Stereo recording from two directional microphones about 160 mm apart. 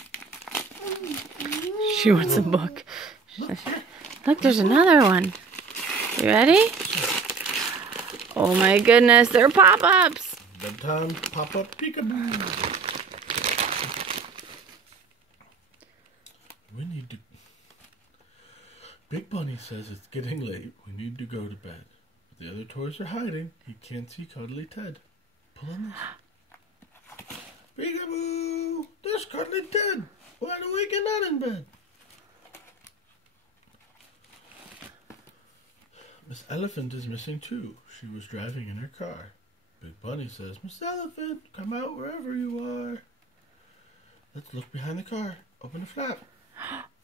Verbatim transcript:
She wants a book. Look, there's another one. You ready? Oh my goodness, they're pop-ups. Bedtime pop-up peekaboo. We need to... Big Bunny says it's getting late. We need to go to bed. But the other toys are hiding. He can't see Cuddly Ted. Pull on this. Peekaboo! There's Cuddly Ted. Why do we get out in bed? Miss Elephant is missing too. She was driving in her car. Big Bunny says, Miss Elephant, come out wherever you are. Let's look behind the car. Open the flap.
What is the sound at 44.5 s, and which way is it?
Speech, 45° left (ahead or behind).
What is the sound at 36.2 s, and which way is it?
Speech, 45° left (ahead or behind).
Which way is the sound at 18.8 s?
40° left (ahead or behind).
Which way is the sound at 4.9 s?
20° right (ahead or behind).